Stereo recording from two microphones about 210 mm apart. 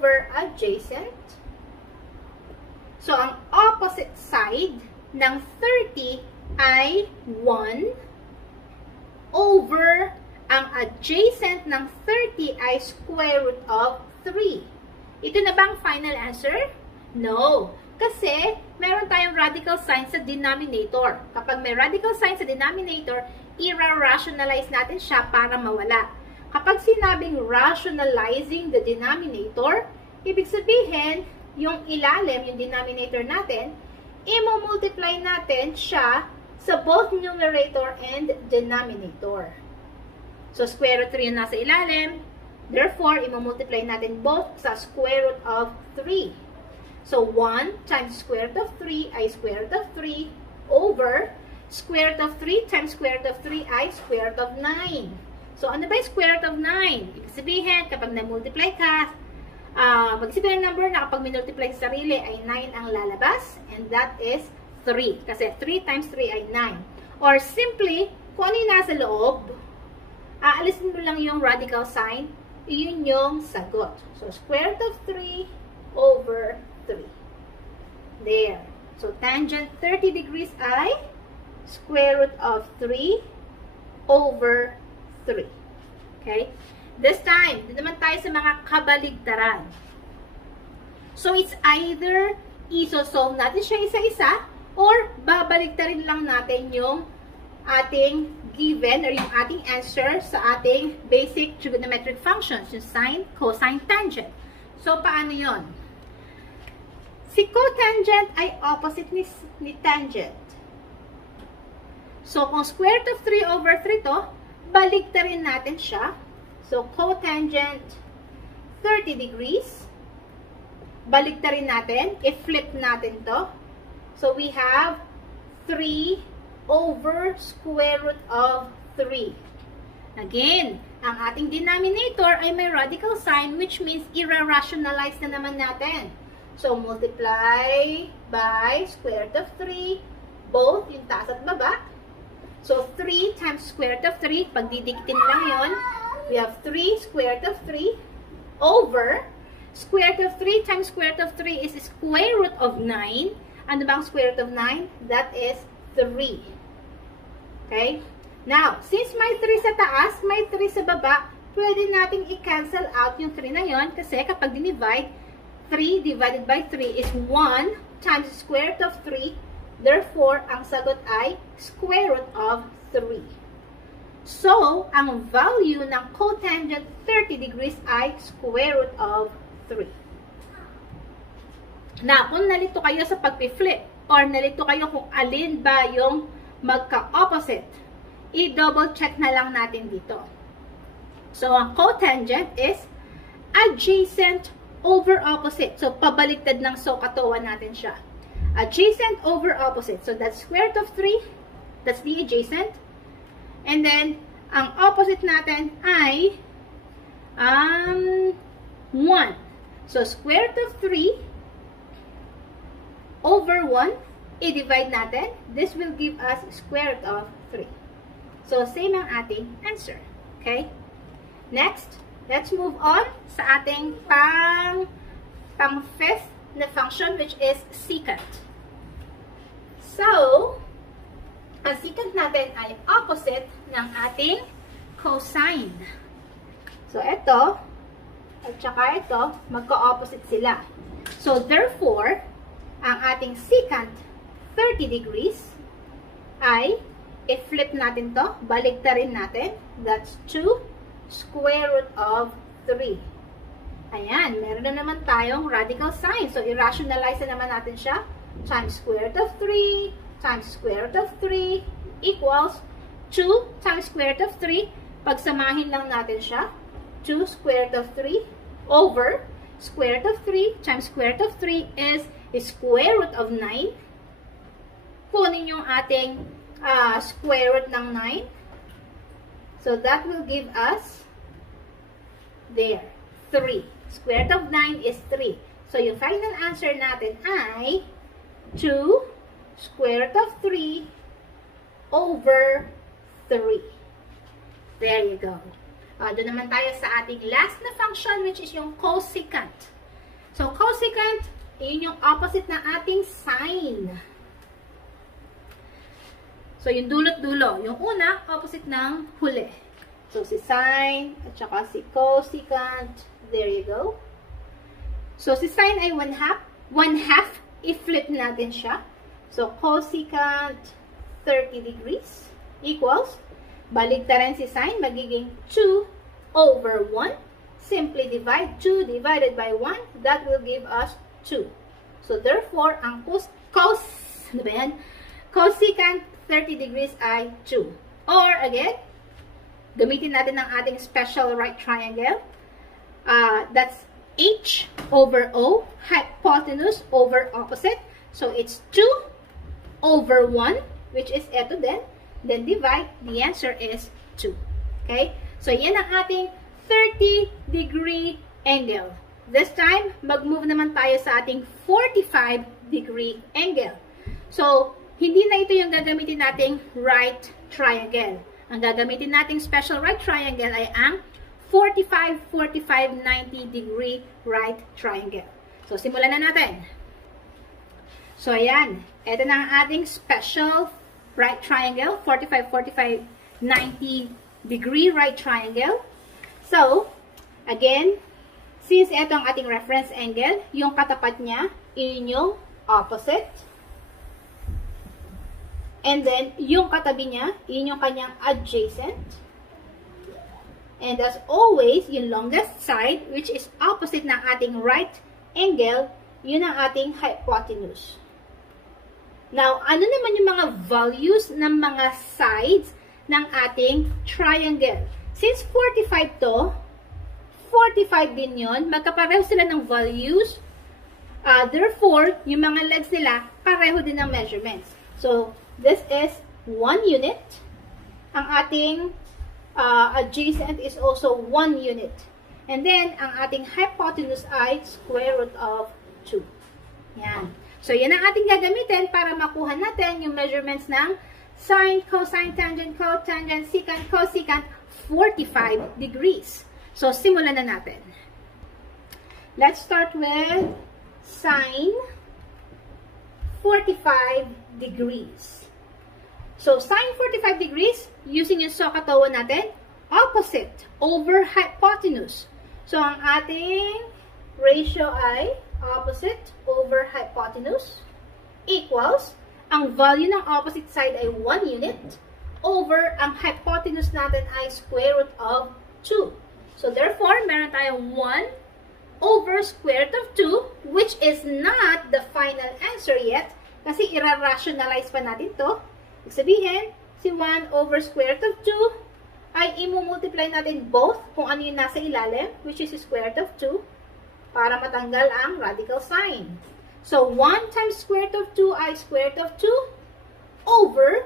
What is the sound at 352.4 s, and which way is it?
A woman's voice, 45° left (ahead or behind).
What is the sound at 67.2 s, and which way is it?
A woman's voice, 45° left (ahead or behind).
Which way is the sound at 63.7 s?
15° left (ahead or behind).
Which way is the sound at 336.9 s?
50° left (ahead or behind).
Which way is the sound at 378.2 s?
45° left (ahead or behind).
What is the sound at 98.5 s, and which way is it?
A woman's voice, 40° left (ahead or behind).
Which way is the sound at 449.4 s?
40° left (ahead or behind).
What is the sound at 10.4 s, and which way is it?
A woman's voice, 45° left (ahead or behind).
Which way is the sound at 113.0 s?
45° left (ahead or behind).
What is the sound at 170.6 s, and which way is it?
A woman's voice, 15° left (ahead or behind).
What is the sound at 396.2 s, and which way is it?
A woman's voice, 35° left (ahead or behind).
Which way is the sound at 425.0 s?
30° left (ahead or behind).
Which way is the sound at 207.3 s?
50° left (ahead or behind).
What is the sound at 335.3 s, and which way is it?
A woman's voice, 50° left (ahead or behind).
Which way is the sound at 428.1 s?
35° left (ahead or behind).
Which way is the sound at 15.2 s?
50° left (ahead or behind).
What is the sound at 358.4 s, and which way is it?
A woman's voice, 50° left (ahead or behind).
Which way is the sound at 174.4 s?
50° left (ahead or behind).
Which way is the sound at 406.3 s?
30° left (ahead or behind).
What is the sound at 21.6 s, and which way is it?
A woman's voice, 50° left (ahead or behind).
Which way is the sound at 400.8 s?
30° left (ahead or behind).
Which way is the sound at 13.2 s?
15° left (ahead or behind).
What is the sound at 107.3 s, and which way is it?
A woman's voice, 50° left (ahead or behind).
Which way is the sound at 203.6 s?
45° left (ahead or behind).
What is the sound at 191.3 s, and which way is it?
A woman's voice, 50° left (ahead or behind).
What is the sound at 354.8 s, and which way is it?
A woman's voice, 45° left (ahead or behind).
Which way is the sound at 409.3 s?
35° left (ahead or behind).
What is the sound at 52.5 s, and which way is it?
A woman's voice, 50° left (ahead or behind).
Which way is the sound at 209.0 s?
45° left (ahead or behind).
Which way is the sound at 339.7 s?
45° left (ahead or behind).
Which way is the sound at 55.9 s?
50° left (ahead or behind).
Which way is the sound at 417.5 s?
30° left (ahead or behind).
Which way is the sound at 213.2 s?
45° left (ahead or behind).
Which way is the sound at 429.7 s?
30° left (ahead or behind).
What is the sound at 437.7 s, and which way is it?
Speech, 45° left (ahead or behind).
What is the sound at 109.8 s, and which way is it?
A woman's voice, 40° left (ahead or behind).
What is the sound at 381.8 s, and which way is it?
A woman's voice, 45° left (ahead or behind).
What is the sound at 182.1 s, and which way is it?
A woman's voice, 50° left (ahead or behind).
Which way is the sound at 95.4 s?
45° left (ahead or behind).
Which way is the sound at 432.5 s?
40° left (ahead or behind).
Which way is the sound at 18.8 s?
50° left (ahead or behind).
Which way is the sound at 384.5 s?
45° left (ahead or behind).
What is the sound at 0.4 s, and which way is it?
A woman's voice, 15° left (ahead or behind).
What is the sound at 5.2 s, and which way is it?
A woman's voice, 45° left (ahead or behind).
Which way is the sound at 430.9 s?
30° left (ahead or behind).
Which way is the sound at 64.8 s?
45° left (ahead or behind).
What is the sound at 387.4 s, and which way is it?
A woman's voice, 40° left (ahead or behind).